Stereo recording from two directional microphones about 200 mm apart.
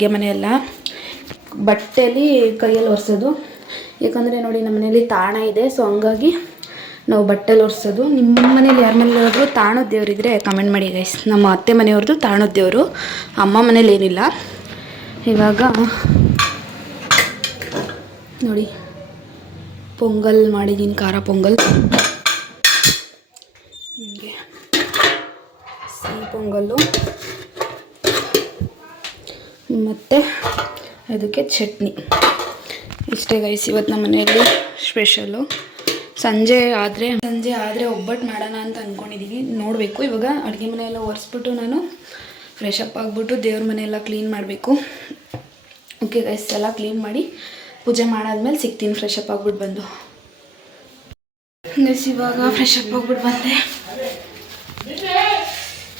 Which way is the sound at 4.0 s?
15° right (ahead or behind).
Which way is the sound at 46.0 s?
Centre (ahead or behind).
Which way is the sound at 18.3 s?
20° right (ahead or behind).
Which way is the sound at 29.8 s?
20° right (ahead or behind).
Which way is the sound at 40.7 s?
10° right (ahead or behind).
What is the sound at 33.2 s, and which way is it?
Speech, 15° left (ahead or behind).